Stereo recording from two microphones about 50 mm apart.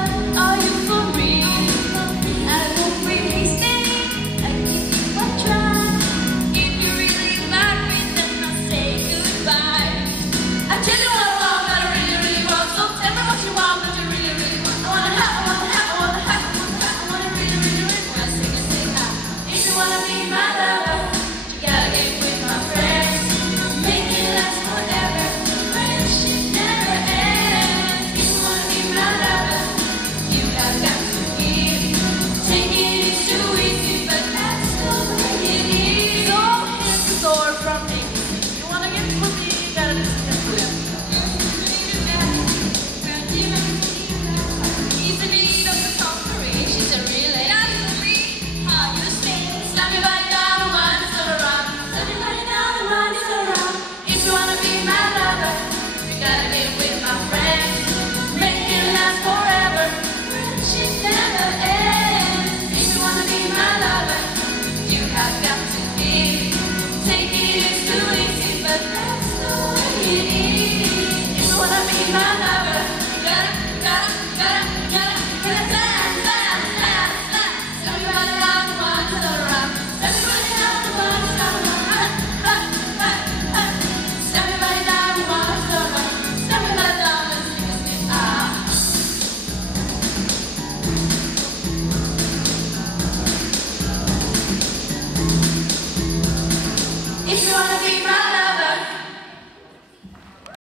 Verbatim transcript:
If you wanna be my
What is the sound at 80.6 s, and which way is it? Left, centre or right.
Music, right.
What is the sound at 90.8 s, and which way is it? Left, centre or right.
Music, right.